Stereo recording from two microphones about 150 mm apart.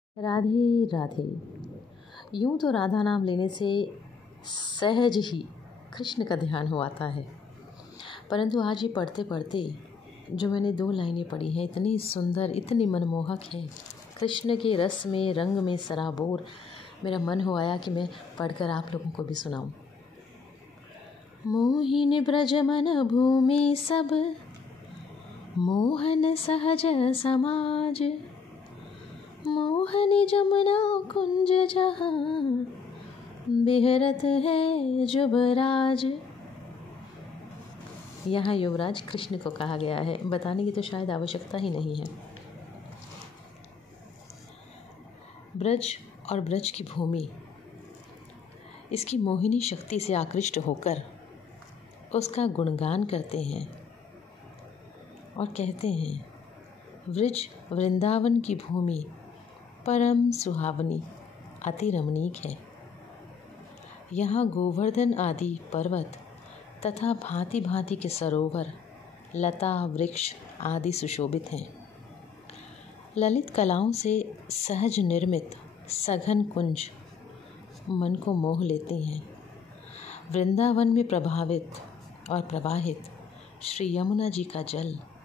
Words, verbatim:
राधे राधे। यूँ तो राधा नाम लेने से सहज ही कृष्ण का ध्यान हो आता है, परंतु आज ये पढ़ते पढ़ते जो मैंने दो लाइनें पढ़ी हैं इतनी सुंदर, इतनी मनमोहक है। कृष्ण के रस में, रंग में सराबोर मेरा मन हो आया कि मैं पढ़कर आप लोगों को भी सुनाऊं। मोहिनी ब्रज मन भूमि सब, मोहन सहज समाज, मोहनी जमुना कुंज जहाँ, बिहरत है जुबराज। यहाँ युवराज कृष्ण को कहा गया है, बताने की तो शायद आवश्यकता ही नहीं है। ब्रज और ब्रज की भूमि इसकी मोहिनी शक्ति से आकृष्ट होकर उसका गुणगान करते हैं और कहते हैं, व्रज वृंदावन की भूमि परम सुहावनी, अति रमणीक है। यहाँ गोवर्धन आदि पर्वत तथा भांति भांति के सरोवर, लता वृक्ष आदि सुशोभित हैं। ललित कलाओं से सहज निर्मित सघन कुंज मन को मोह लेते हैं। वृंदावन में प्रभावित और प्रवाहित श्री यमुना जी का जल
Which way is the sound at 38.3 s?
35° left (ahead or behind).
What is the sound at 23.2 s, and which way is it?
Music, 25° left (ahead or behind).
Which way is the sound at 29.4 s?
35° left (ahead or behind).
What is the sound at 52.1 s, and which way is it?
Speech, 45° left (ahead or behind).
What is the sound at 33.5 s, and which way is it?
A woman's voice, 35° left (ahead or behind).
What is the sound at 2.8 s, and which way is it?
A woman's voice, 35° left (ahead or behind).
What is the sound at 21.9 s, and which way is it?
A woman's voice, 35° left (ahead or behind).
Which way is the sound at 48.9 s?
45° left (ahead or behind).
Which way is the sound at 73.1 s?
45° left (ahead or behind).